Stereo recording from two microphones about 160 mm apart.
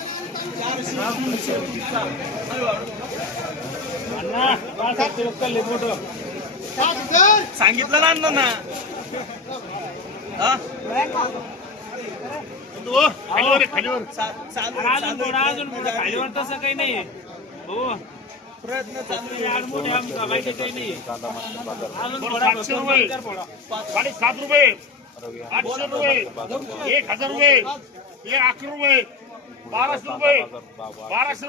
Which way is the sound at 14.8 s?
40° left (ahead or behind).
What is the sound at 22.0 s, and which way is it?
Speech, 30° left (ahead or behind).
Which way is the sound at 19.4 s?
40° left (ahead or behind).